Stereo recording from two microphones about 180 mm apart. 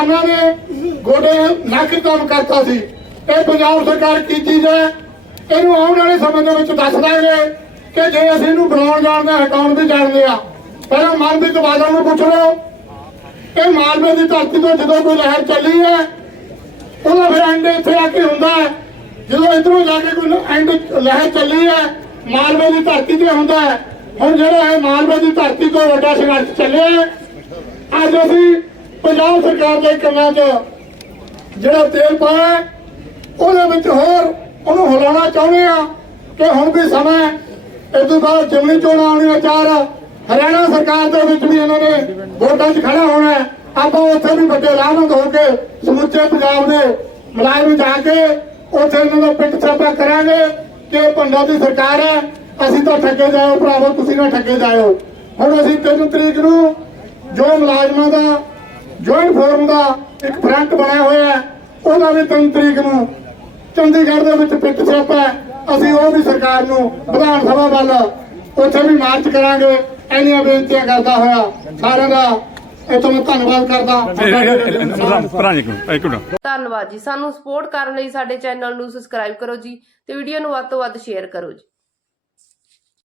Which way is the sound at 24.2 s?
30° right (ahead or behind).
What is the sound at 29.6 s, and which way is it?
Speech, 40° right (ahead or behind).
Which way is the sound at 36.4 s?
20° right (ahead or behind).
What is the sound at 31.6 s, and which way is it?
A man's voice, 25° right (ahead or behind).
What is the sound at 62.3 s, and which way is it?
A man's voice, 10° right (ahead or behind).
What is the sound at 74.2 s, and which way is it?
A man's voice, 10° left (ahead or behind).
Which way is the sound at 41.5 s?
25° right (ahead or behind).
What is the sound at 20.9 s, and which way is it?
A man's voice, 20° right (ahead or behind).